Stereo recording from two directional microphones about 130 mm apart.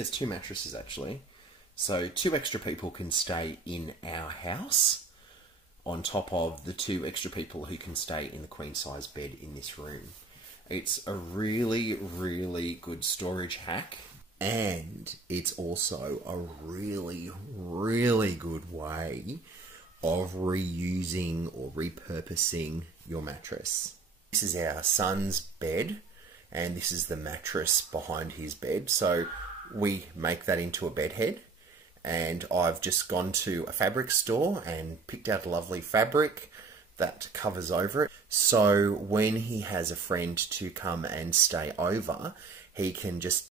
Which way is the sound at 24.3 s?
20° right (ahead or behind).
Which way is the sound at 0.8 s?
40° left (ahead or behind).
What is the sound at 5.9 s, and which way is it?
Speech, 40° left (ahead or behind).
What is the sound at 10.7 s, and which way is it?
Speech, 40° left (ahead or behind).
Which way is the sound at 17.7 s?
20° right (ahead or behind).